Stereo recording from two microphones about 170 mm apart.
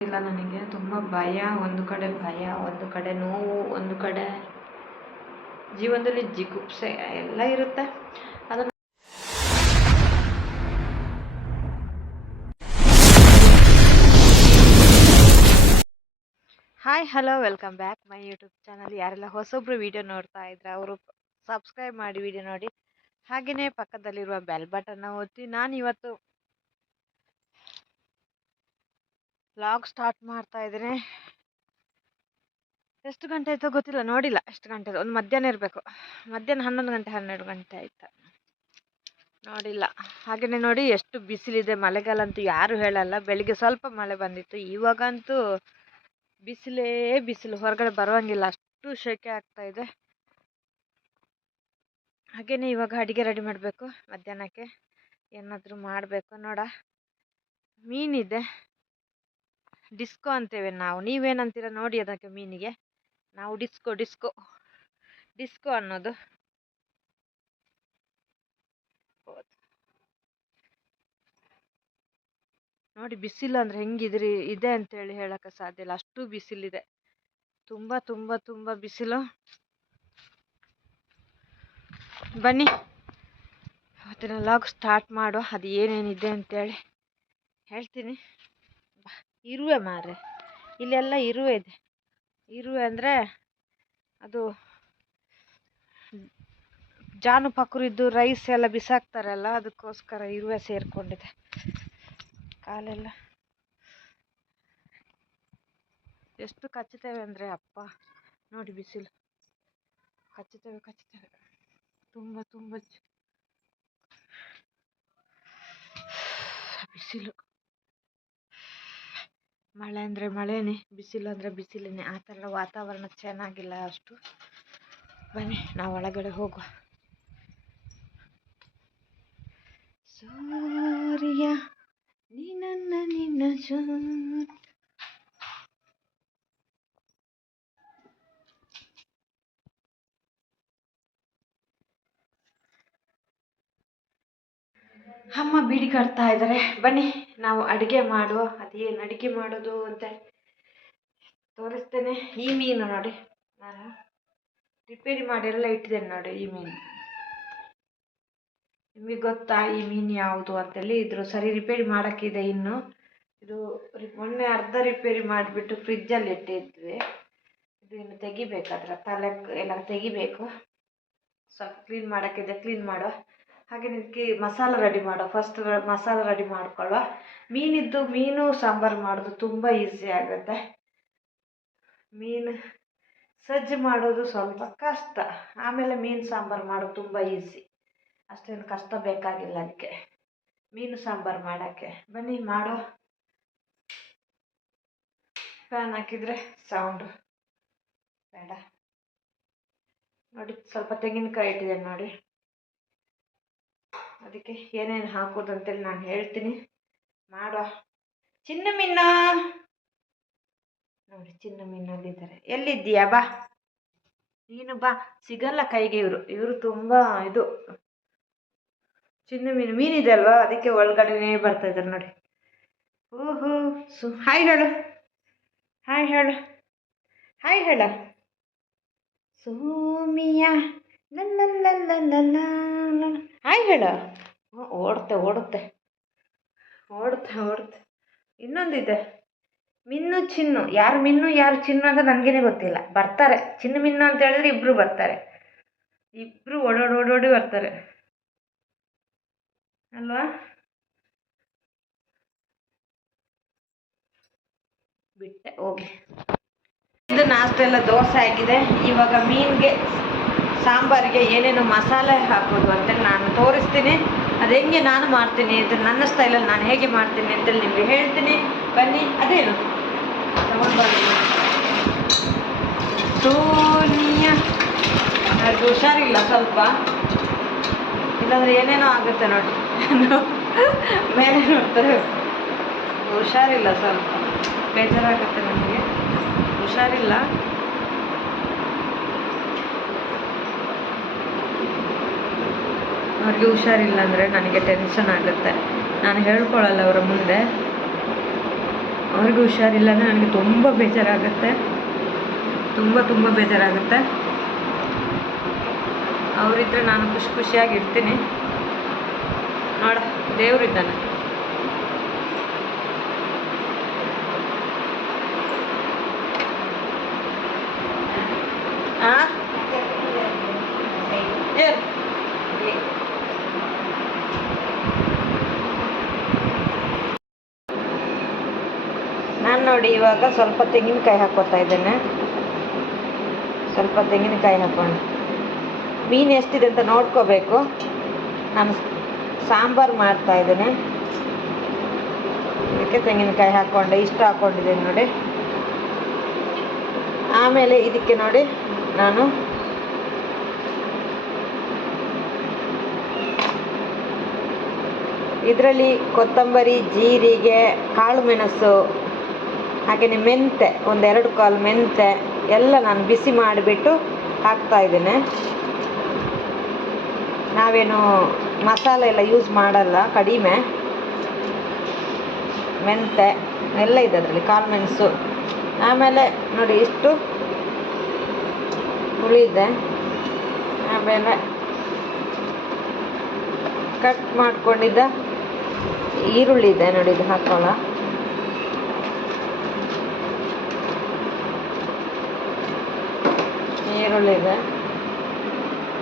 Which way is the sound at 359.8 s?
10° left (ahead or behind).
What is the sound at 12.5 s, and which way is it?
Music, centre (ahead or behind).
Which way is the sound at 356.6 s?
65° left (ahead or behind).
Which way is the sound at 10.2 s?
Centre (ahead or behind).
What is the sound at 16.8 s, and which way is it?
A woman's voice, 5° left (ahead or behind).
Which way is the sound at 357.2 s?
15° left (ahead or behind).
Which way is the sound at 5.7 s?
5° right (ahead or behind).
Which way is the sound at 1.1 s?
5° right (ahead or behind).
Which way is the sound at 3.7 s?
Centre (ahead or behind).